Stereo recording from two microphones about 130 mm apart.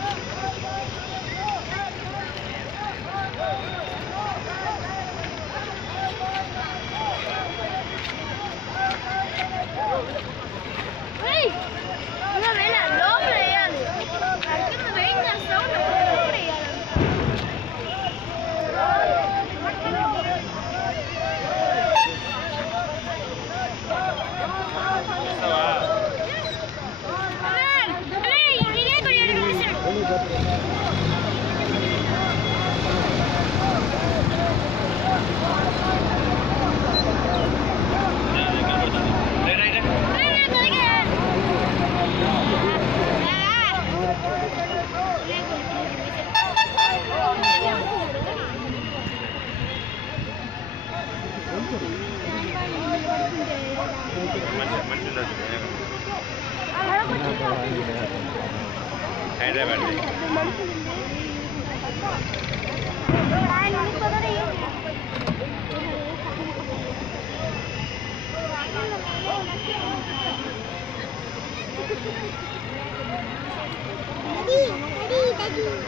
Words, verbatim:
Daddy, Daddy, Daddy.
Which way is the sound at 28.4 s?
55° right (ahead or behind).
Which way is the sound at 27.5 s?
55° right (ahead or behind).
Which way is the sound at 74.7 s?
5° right (ahead or behind).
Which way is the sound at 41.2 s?
5° right (ahead or behind).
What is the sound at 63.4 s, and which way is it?
Vehicle, 35° right (ahead or behind).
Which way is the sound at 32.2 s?
30° right (ahead or behind).